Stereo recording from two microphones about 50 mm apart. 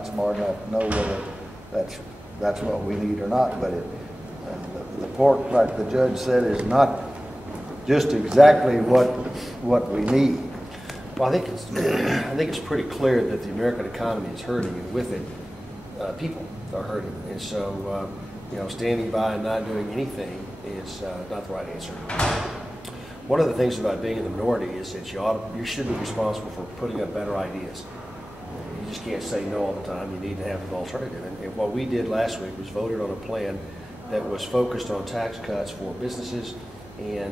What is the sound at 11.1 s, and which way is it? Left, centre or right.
Speech, centre.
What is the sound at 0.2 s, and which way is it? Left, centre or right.
Speech, centre.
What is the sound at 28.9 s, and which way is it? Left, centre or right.
A man's voice, centre.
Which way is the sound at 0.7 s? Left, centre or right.
Right.